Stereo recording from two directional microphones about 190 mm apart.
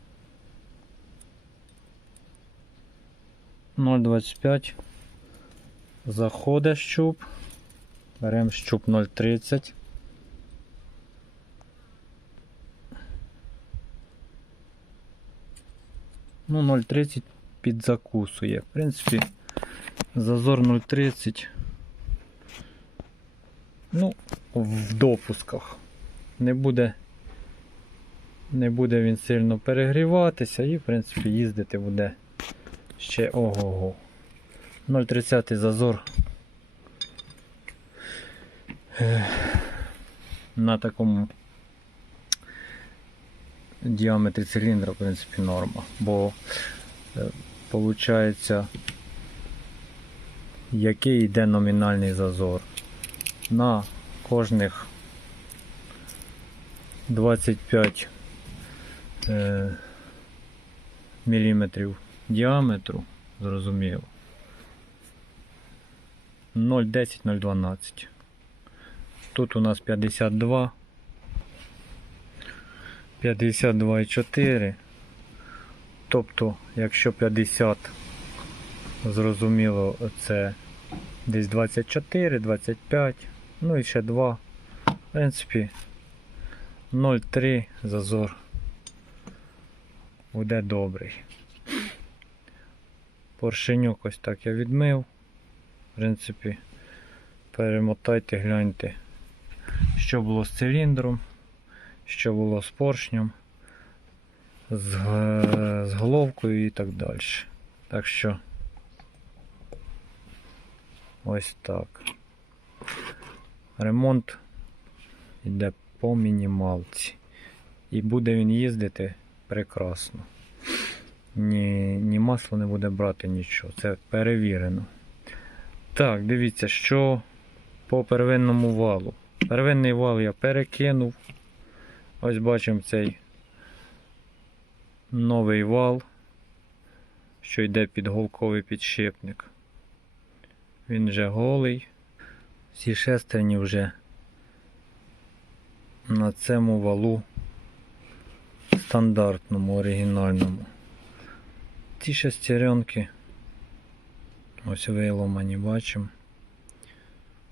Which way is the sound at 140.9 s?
5° left (ahead or behind).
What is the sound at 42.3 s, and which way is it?
Clicking, 20° left (ahead or behind).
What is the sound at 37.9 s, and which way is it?
Sniff, 15° left (ahead or behind).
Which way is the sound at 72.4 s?
Centre (ahead or behind).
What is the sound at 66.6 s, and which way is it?
Speech, 10° left (ahead or behind).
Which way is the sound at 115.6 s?
5° right (ahead or behind).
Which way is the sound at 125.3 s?
10° left (ahead or behind).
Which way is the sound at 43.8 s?
20° left (ahead or behind).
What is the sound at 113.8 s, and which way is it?
Speech, 5° left (ahead or behind).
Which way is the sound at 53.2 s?
35° left (ahead or behind).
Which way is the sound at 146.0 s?
5° left (ahead or behind).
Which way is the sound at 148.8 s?
10° left (ahead or behind).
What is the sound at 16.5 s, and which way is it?
Speech, 15° left (ahead or behind).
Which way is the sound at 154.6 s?
Centre (ahead or behind).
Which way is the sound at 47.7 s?
5° left (ahead or behind).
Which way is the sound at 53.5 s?
15° left (ahead or behind).